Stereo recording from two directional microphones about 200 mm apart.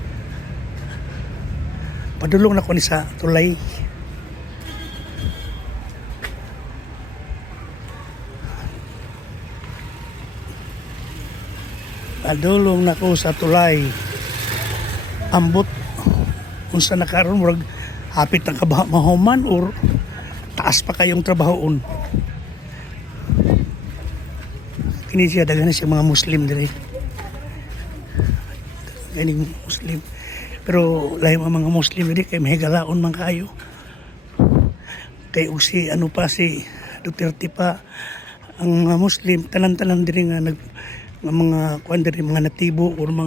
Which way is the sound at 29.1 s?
15° left (ahead or behind).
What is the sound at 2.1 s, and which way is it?
Speech, 20° left (ahead or behind).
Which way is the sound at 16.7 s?
20° left (ahead or behind).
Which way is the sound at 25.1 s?
10° left (ahead or behind).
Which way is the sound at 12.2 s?
20° left (ahead or behind).